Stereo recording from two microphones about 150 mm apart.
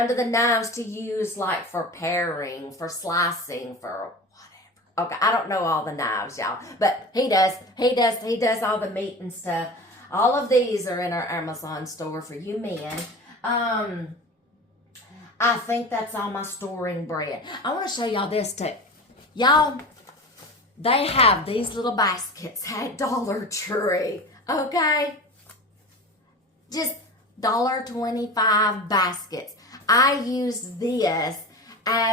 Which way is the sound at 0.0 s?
20° left (ahead or behind).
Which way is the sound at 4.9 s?
20° left (ahead or behind).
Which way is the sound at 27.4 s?
25° left (ahead or behind).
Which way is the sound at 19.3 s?
30° left (ahead or behind).